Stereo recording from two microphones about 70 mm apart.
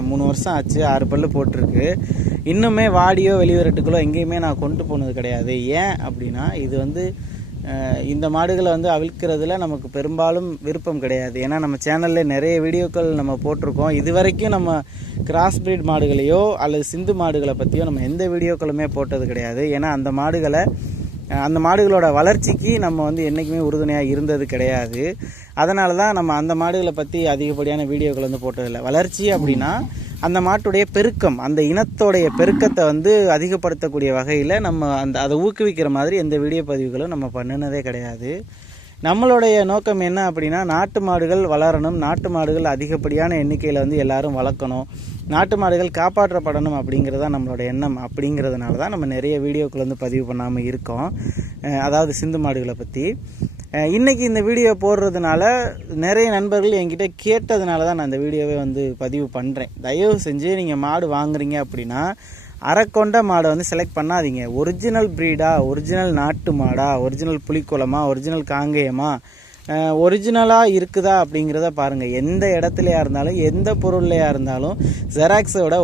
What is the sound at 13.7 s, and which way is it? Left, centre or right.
Speech, right.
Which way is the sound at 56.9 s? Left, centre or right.
Right.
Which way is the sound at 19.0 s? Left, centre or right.
Right.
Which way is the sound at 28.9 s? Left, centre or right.
Right.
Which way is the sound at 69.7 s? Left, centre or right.
Right.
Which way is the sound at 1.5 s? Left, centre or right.
Right.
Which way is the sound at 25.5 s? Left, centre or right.
Right.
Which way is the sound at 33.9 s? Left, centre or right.
Right.